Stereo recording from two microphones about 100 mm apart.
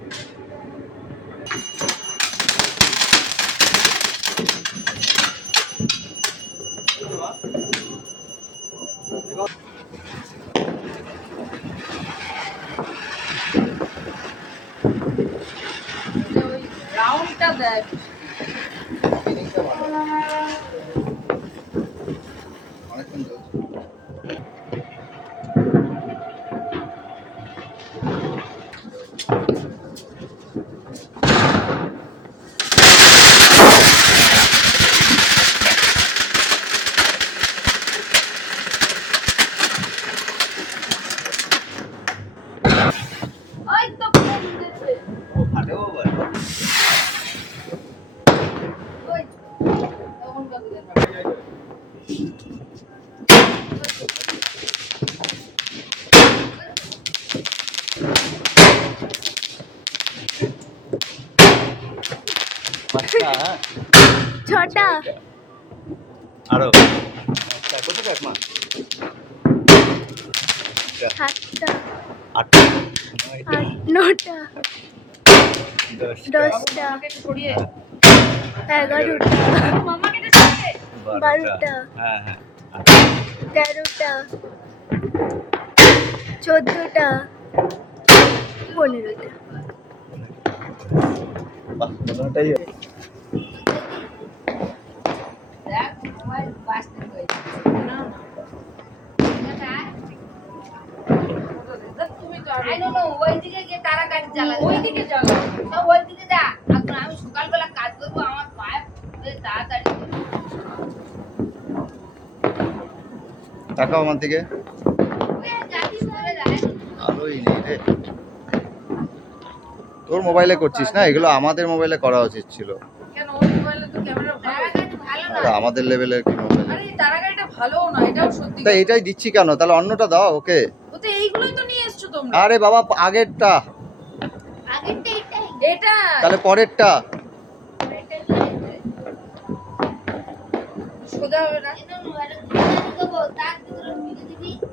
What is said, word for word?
রাউন্ডটা দেখ অনেকক্ষণ চলছে। छोटा आरो अच्छा কত কাট মা সাতটা আটটা নয়টা দশটা এগারোটা মামা কেটে দিতে বারোটা হ্যাঁ হ্যাঁ তেরোটা চোদ্দটা পনেরোটা বাহ পনেরোটাই দেখ মোবাইল বাজতে হয়েছে না না তুমি তো আই নো নো ওই দিকে গিয়ে তারা কাট জ্বালা ওই দিকে জ্বালা না ওই দিকে যা এখন আমি সকালবেলা কাজ করব আমার পায়ে তাড়াতাড়ি তাকাও আমার দিকে ওই জাতি করে যায় আলোই নেই রে তোর মোবাইলে করছিস না এগুলো আমাদের মোবাইলে করা উচিত ছিল কেন ওই মোবাইলে তো ক্যামেরা ভালো না আমাদের লেভেলের কি মোবাইল আরে তারাগাড়িটা ভালো না এটাও সত্যি তাই এটাই দিচ্ছি কেন তাহলে অন্যটা দাও ওকে ও তো এইগুলোই তো নিয়ে এসছো তোমরা আরে বাবা আগেরটা আগেরটা এটাই এটা তাহলে পরেরটা সোজা হবে না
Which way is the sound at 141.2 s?
25° right (ahead or behind).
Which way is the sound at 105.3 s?
15° right (ahead or behind).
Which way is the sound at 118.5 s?
20° left (ahead or behind).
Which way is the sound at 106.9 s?
10° right (ahead or behind).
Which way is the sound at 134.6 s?
30° right (ahead or behind).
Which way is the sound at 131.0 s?
35° right (ahead or behind).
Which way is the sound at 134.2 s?
10° right (ahead or behind).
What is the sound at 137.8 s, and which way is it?
Music, 10° right (ahead or behind).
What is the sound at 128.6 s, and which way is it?
Speech, 15° right (ahead or behind).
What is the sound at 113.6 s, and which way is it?
A man's voice, 10° right (ahead or behind).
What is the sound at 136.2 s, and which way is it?
Speech, 15° right (ahead or behind).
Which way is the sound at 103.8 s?
15° right (ahead or behind).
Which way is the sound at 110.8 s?
45° right (ahead or behind).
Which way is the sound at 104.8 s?
40° right (ahead or behind).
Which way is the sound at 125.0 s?
Centre (ahead or behind).